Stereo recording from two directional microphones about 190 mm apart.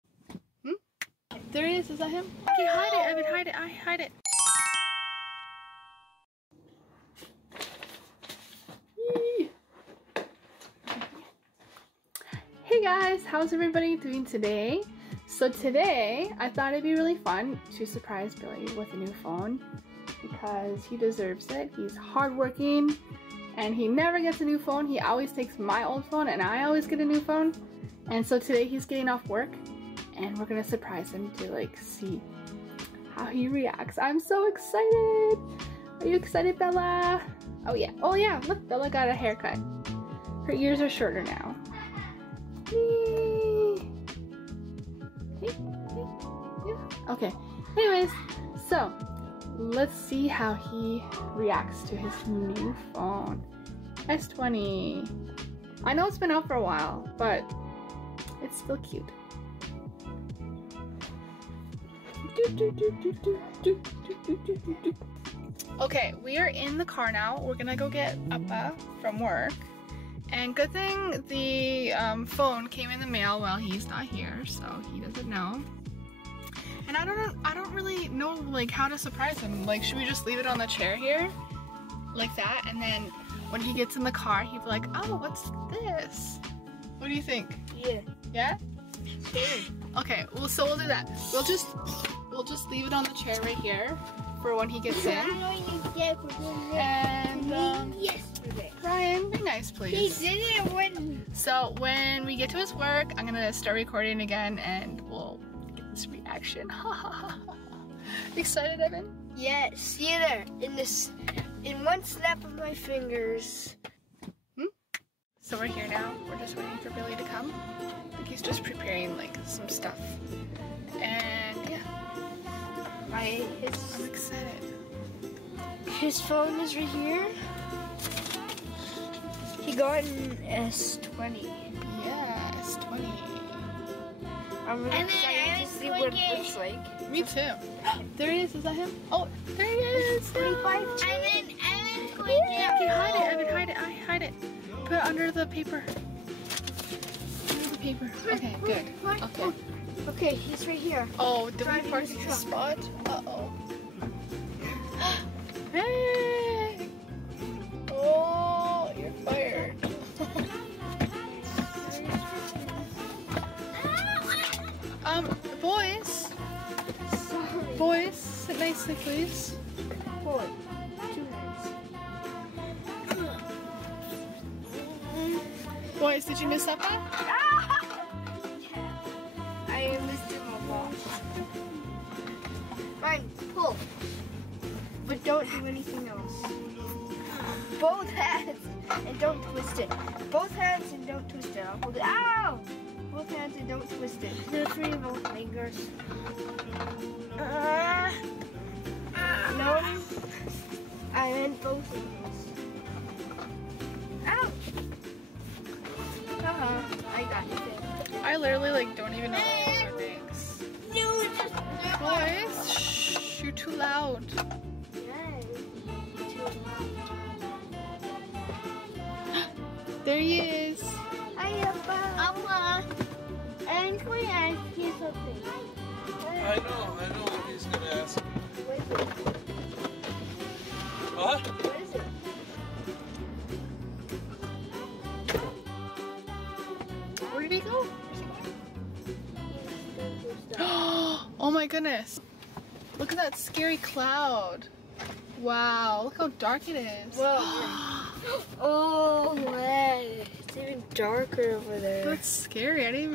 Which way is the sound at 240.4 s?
15° right (ahead or behind).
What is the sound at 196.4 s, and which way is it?
Speech, centre (ahead or behind).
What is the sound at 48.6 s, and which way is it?
Speech, centre (ahead or behind).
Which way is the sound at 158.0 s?
Centre (ahead or behind).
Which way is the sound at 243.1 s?
15° left (ahead or behind).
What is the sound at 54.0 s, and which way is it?
Speech, 20° right (ahead or behind).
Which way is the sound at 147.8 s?
45° right (ahead or behind).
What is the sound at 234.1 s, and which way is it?
Music, centre (ahead or behind).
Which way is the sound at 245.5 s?
20° left (ahead or behind).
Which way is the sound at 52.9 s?
Centre (ahead or behind).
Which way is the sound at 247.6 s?
5° right (ahead or behind).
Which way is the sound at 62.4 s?
Centre (ahead or behind).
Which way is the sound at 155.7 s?
5° right (ahead or behind).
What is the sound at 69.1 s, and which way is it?
Speech, centre (ahead or behind).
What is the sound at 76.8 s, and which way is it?
Speech, 5° right (ahead or behind).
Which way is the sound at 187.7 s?
Centre (ahead or behind).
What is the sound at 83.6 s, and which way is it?
Speech, 10° right (ahead or behind).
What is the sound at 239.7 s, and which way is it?
Music, centre (ahead or behind).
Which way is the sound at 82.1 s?
40° right (ahead or behind).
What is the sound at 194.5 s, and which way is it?
Speech, centre (ahead or behind).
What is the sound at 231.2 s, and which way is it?
Music, centre (ahead or behind).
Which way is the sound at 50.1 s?
5° right (ahead or behind).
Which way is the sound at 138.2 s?
10° right (ahead or behind).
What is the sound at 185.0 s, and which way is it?
Music, 5° left (ahead or behind).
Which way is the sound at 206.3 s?
Centre (ahead or behind).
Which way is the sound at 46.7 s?
5° left (ahead or behind).